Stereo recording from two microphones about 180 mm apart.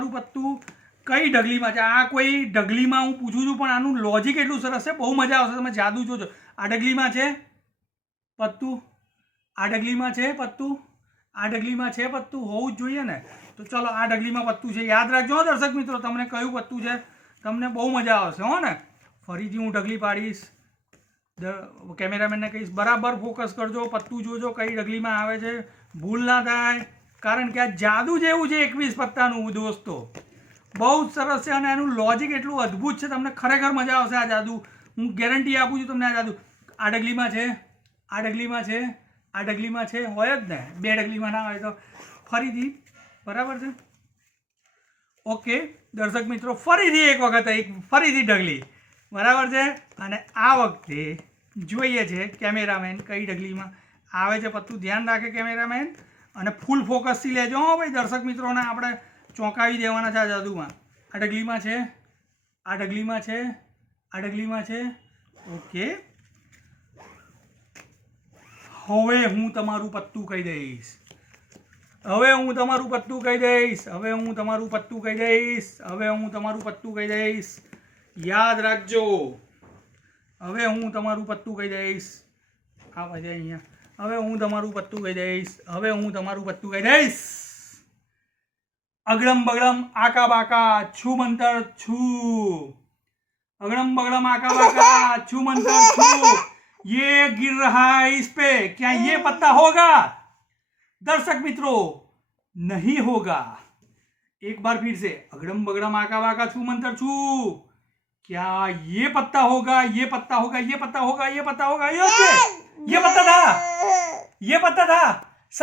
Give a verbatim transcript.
પત્તું કઈ ઢગલીમાં છે? આ કોઈ ઢગલીમાં હું પૂછું છું, પણ આનું લોજિક એટલું સરસ છે, બહુ મજા આવશે, તમે જાદુ જોજો. આ ઢગલીમાં છે પત્તું, આ ઢગલીમાં છે પત્તું, આ ઢગલીમાં છે પત્તું, હોવું જ જોઈએ ને. તો ચલો આ ઢગલીમાં પત્તું છે, યાદ રાખજો દર્શક મિત્રો, તમને કયું પત્તું છે, તમને બહુ મજા આવશે હો ને. ફરીથી હું ઢગલી પાડીશ, કેમેરામેનને કહીશ બરાબર ફોકસ કરજો, પત્તું જોજો કઈ ઢગલીમાં આવે છે, ભૂલ ના થાય, કારણ કે આ જાદુ જેવું છે એકવીસ પત્તાનું દોસ્તો, બહુ જ સરસ છે. અને એનું લોજિક એટલું અદ્ભુત છે, તમને ખરેખર મજા આવશે આ જાદુ, હું ગેરંટી આપું છું તમને. આ જાદુ આ ઢગલીમાં છે, આ ઢગલીમાં છે, આ ઢગલીમાં છે, હોય જ ને, બે ઢગલીમાં ના હોય તો. ફરીથી બરાબર છે, ઓકે દર્શક મિત્રો, ફરીથી એક વખત એક ફરીથી ઢગલી બરાબર છે. અને આ વખતે જોઈએ છે કેમેરામેન કઈ ઢગલીમાં આવે છે પત્તું, ધ્યાન રાખે કેમેરામેન, અને ફૂલ ફોકસથી લેજો હો ભાઈ દર્શક મિત્રોને, આપણે ચોંકાવી દેવાના છે આ જાદુમાં. આ ઢગલીમાં છે, આ ઢગલીમાં છે, આ ઢગલીમાં છે, ઓકે. હવે હું તમારું પત્તું કહી દઈશ, હવે હું તમારું પત્તું કહી દઈશ, હવે હું તમારું પત્તું કહી દઈશ, હવે હું તમારું પત્તું કહી દઈશ, યાદ રાખજો. હવે હું તમારું પત્તું કહી દઈશ, આ પછી અહીંયા, હવે હું તમારું પત્તું કહી દઈશ, હવે હું તમારું પત્તું કહી દઈશ. અગડમ બગડમ આકા બાકા છું મંતર છું, अगड़म बगड़म आका बाका छू मंतर छू, ये गिर रहा है इस पे, क्या ये पत्ता होगा? दर्शक मित्रों नहीं होगा. एक बार फिर से, अगड़म बगड़म आका बाका छू मंतर छू, क्या ये पत्ता होगा? ये पत्ता होगा, ये पत्ता होगा, ये पत्ता होगा, ये ये पत्ता था, ये पत्ता था.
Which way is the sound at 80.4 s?
Centre (ahead or behind).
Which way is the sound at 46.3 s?
Centre (ahead or behind).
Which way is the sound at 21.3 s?
5° left (ahead or behind).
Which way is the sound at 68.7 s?
15° left (ahead or behind).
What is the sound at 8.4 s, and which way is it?
Speech, 5° left (ahead or behind).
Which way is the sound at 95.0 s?
5° left (ahead or behind).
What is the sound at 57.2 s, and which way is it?
A man's voice, centre (ahead or behind).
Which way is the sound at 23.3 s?
Centre (ahead or behind).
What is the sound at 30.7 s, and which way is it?
Speech, 5° left (ahead or behind).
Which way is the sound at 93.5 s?
10° left (ahead or behind).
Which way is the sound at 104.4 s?
5° left (ahead or behind).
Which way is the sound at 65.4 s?
25° right (ahead or behind).